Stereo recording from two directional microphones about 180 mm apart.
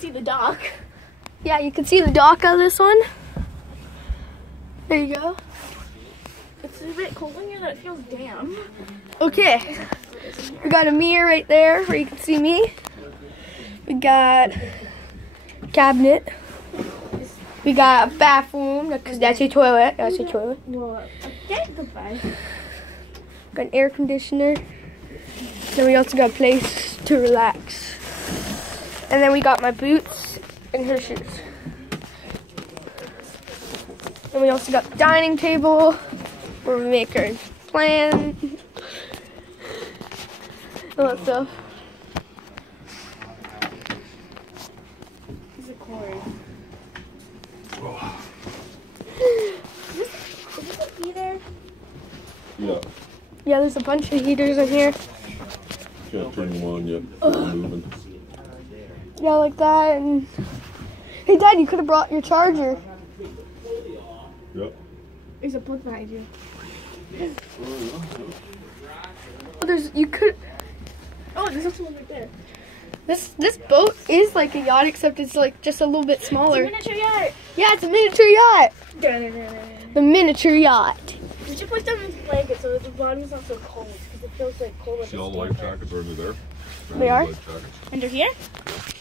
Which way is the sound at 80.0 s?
25° right (ahead or behind).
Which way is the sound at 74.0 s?
40° right (ahead or behind).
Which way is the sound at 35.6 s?
20° right (ahead or behind).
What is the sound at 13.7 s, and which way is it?
A woman's voice, 35° right (ahead or behind).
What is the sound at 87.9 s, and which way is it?
A woman's voice, 40° right (ahead or behind).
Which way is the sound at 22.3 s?
15° right (ahead or behind).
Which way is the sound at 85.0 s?
35° right (ahead or behind).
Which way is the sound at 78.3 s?
20° right (ahead or behind).